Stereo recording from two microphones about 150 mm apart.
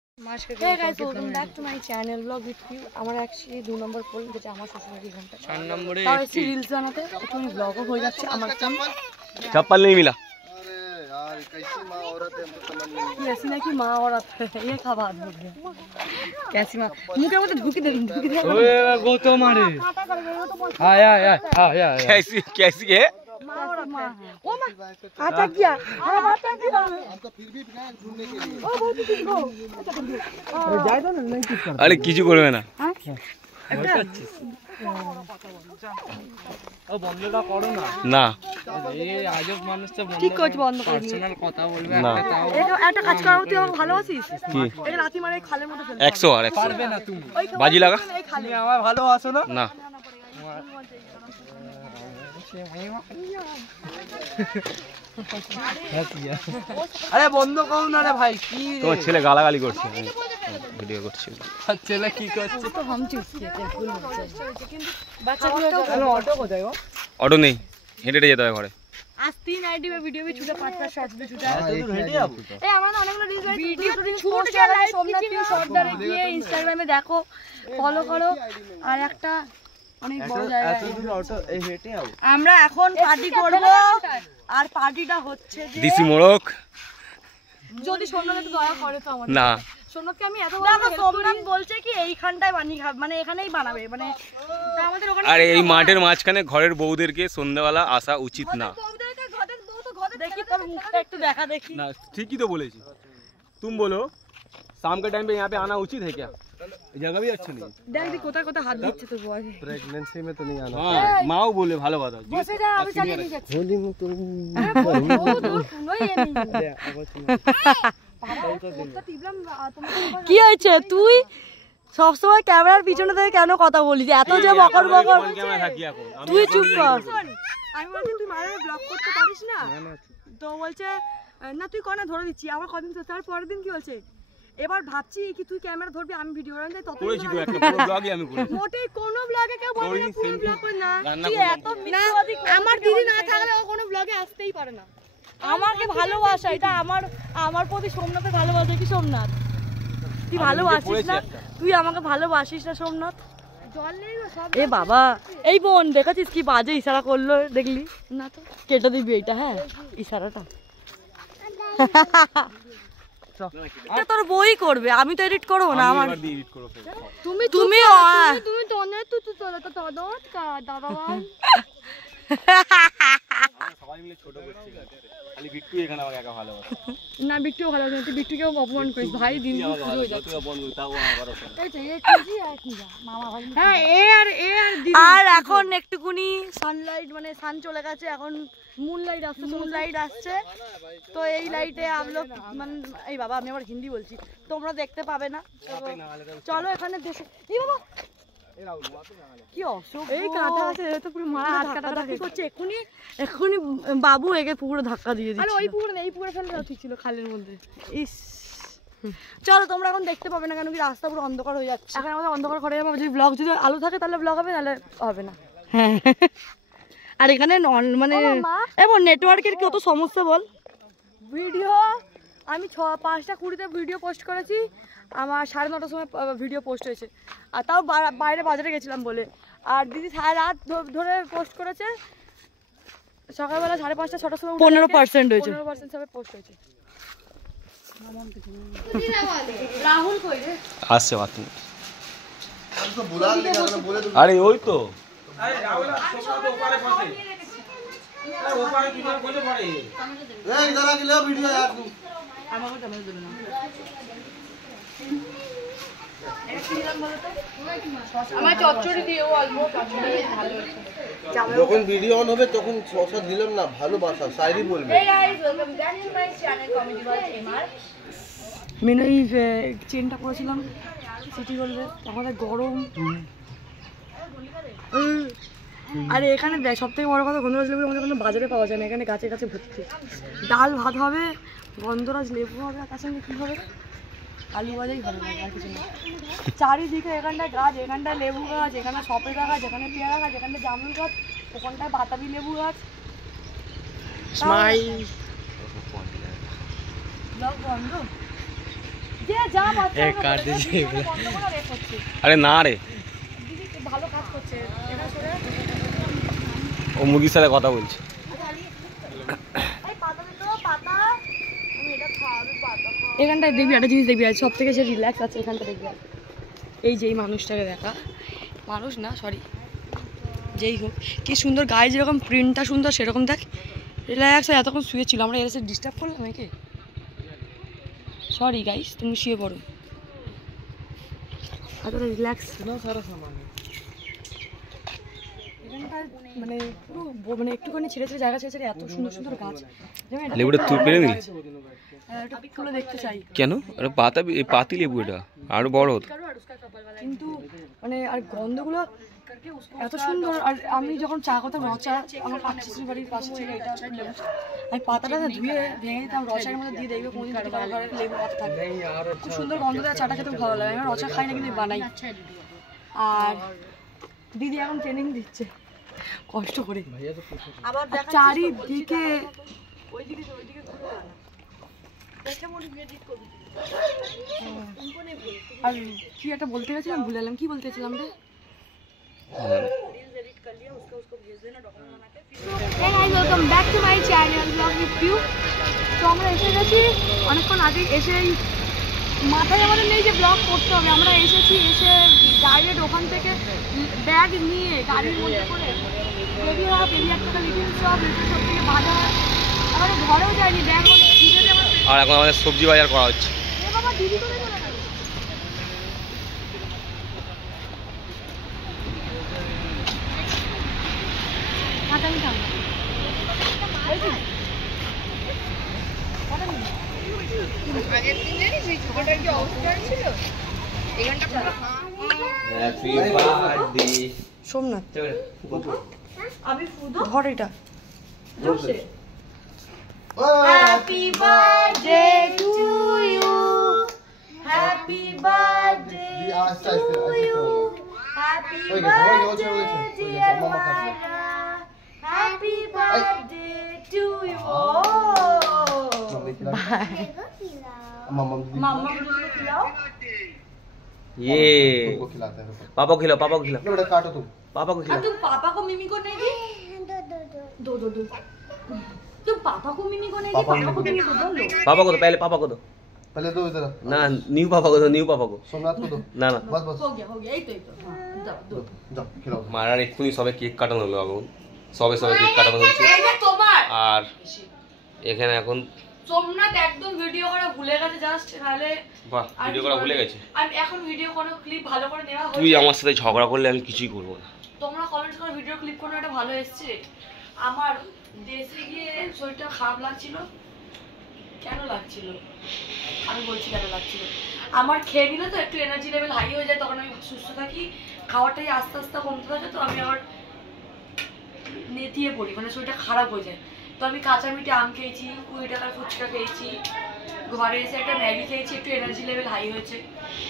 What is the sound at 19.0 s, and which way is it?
Speech, 70° left (ahead or behind).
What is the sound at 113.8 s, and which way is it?
Speech, 40° left (ahead or behind).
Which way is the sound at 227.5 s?
30° left (ahead or behind).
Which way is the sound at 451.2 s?
30° left (ahead or behind).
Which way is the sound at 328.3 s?
90° left.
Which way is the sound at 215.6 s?
60° left (ahead or behind).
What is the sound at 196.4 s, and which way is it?
Speech, 10° left (ahead or behind).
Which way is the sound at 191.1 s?
5° left (ahead or behind).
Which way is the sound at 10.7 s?
45° left (ahead or behind).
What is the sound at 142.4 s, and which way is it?
A child's voice, 65° right (ahead or behind).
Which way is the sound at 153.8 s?
90° left.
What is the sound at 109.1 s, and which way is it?
Speech, 65° left (ahead or behind).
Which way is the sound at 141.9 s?
85° right.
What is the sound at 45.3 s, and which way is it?
Speech, 15° left (ahead or behind).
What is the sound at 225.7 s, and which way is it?
Speech, 25° left (ahead or behind).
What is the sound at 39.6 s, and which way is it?
Speech, 50° left (ahead or behind).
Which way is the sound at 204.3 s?
10° right (ahead or behind).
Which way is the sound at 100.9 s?
35° left (ahead or behind).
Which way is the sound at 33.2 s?
80° right.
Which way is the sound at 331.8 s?
15° left (ahead or behind).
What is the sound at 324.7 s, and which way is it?
A woman's voice, 60° left (ahead or behind).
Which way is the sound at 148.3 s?
55° left (ahead or behind).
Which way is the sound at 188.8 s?
25° right (ahead or behind).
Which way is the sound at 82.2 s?
60° left (ahead or behind).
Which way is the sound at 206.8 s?
90° left.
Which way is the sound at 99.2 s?
60° right (ahead or behind).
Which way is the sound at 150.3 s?
15° left (ahead or behind).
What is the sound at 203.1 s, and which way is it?
Speech, 15° right (ahead or behind).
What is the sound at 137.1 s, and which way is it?
Speech, 5° right (ahead or behind).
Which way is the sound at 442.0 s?
20° right (ahead or behind).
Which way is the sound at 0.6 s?
40° left (ahead or behind).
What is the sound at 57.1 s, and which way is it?
Speech, 15° left (ahead or behind).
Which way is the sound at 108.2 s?
90° left.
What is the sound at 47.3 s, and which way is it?
Speech, 10° left (ahead or behind).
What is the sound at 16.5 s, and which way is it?
Speech, 90° left.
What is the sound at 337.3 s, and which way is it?
A woman's voice, 40° left (ahead or behind).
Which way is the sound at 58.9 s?
10° left (ahead or behind).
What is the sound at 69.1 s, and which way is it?
Speech, 90° left.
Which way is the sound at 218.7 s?
60° left (ahead or behind).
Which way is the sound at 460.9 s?
50° right (ahead or behind).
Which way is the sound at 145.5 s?
10° left (ahead or behind).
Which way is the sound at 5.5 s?
40° right (ahead or behind).